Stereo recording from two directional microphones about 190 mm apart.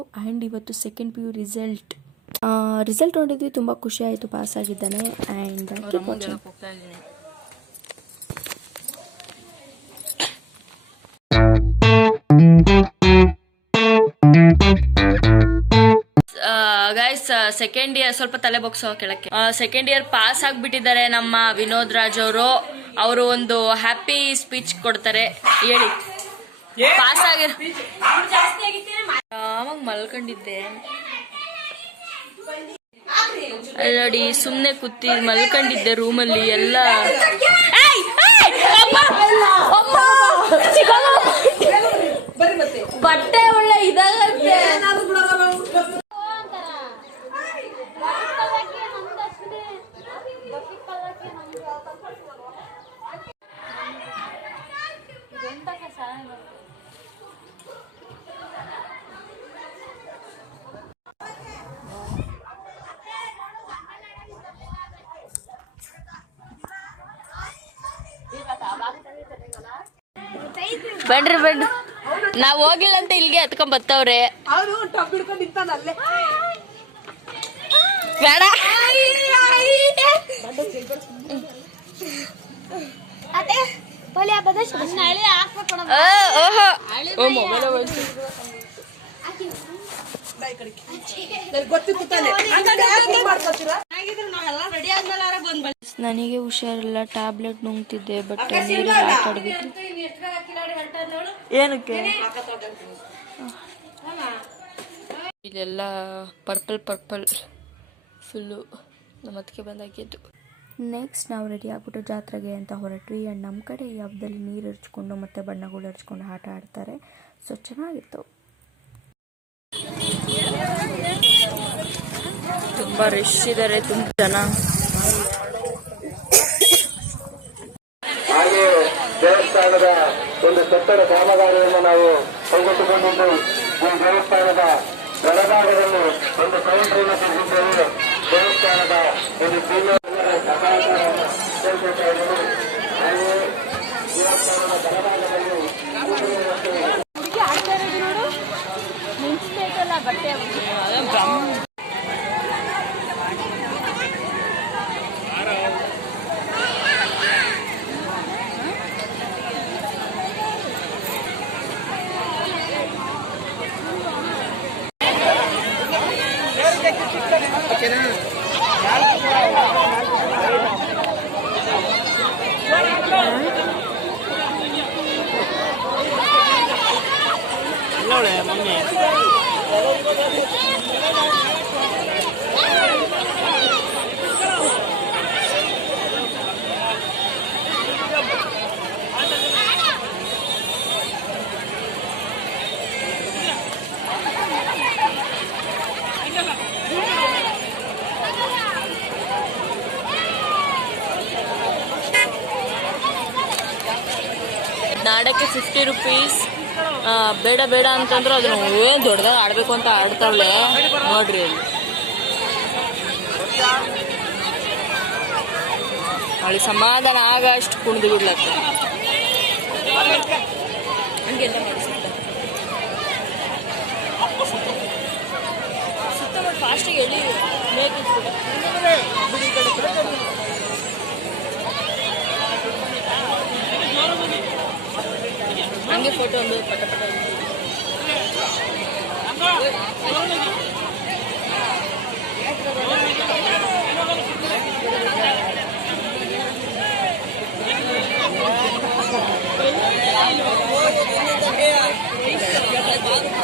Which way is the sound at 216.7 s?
30° left (ahead or behind).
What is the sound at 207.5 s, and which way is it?
Speech, 25° left (ahead or behind).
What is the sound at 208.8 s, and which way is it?
Speech, 35° left (ahead or behind).